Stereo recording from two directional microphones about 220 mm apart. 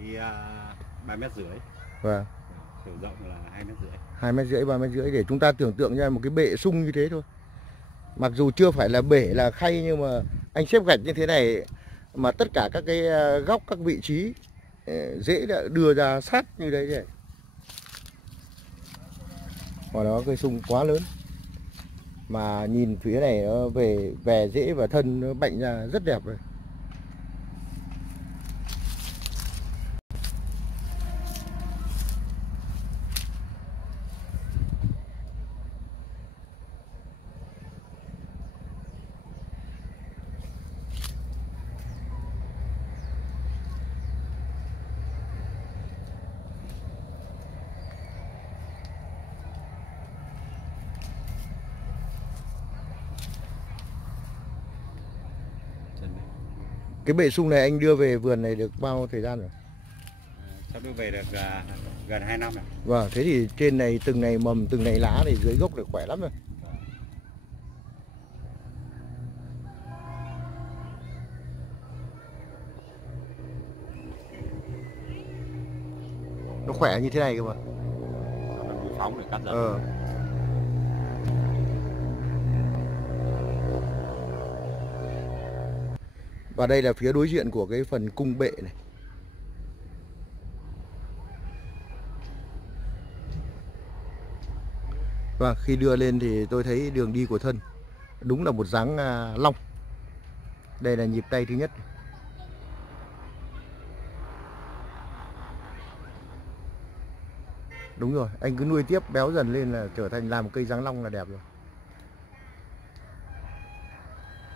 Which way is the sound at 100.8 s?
5° right (ahead or behind).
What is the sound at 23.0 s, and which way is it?
Speech, 10° right (ahead or behind).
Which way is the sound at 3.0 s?
50° right (ahead or behind).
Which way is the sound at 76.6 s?
Centre (ahead or behind).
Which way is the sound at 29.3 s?
30° right (ahead or behind).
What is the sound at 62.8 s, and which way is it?
Speech, centre (ahead or behind).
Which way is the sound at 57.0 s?
5° right (ahead or behind).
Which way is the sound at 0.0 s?
50° right (ahead or behind).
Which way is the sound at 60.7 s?
50° right (ahead or behind).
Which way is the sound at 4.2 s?
10° right (ahead or behind).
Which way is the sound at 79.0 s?
25° right (ahead or behind).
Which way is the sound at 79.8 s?
45° left (ahead or behind).